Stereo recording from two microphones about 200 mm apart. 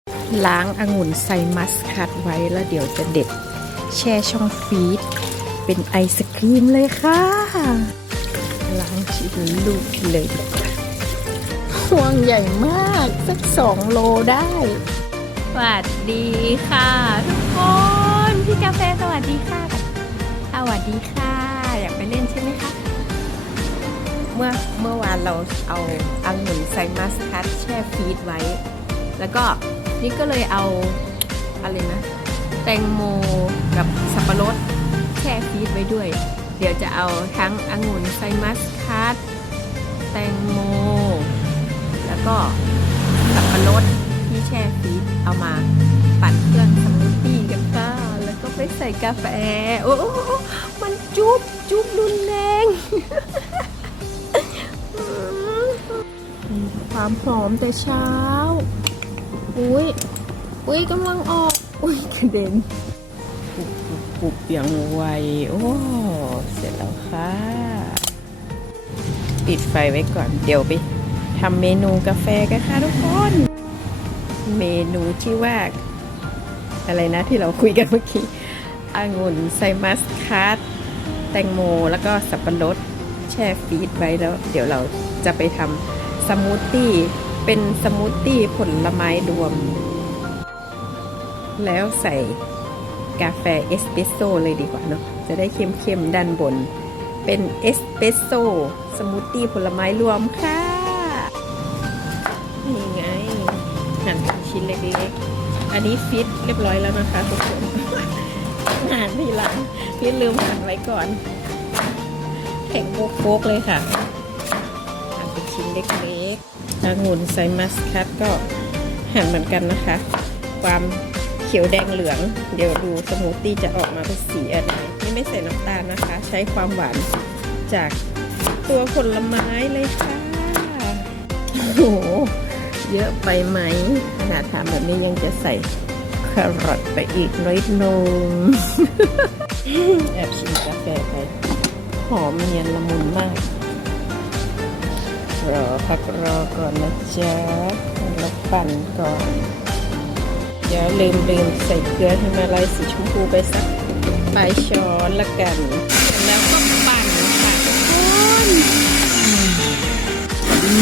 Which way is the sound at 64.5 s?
Centre (ahead or behind).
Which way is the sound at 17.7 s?
5° right (ahead or behind).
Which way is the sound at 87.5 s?
10° right (ahead or behind).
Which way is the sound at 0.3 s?
Centre (ahead or behind).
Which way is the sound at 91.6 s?
10° right (ahead or behind).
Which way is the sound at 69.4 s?
Centre (ahead or behind).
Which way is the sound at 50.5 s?
5° right (ahead or behind).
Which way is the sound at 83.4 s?
10° right (ahead or behind).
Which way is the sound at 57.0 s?
15° right (ahead or behind).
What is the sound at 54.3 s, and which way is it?
Music, 5° right (ahead or behind).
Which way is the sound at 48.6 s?
5° right (ahead or behind).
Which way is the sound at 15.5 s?
5° right (ahead or behind).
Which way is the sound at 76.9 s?
5° right (ahead or behind).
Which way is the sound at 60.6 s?
20° right (ahead or behind).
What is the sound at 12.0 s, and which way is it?
Speech, 20° left (ahead or behind).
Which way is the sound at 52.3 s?
5° right (ahead or behind).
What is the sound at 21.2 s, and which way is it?
Music, 5° right (ahead or behind).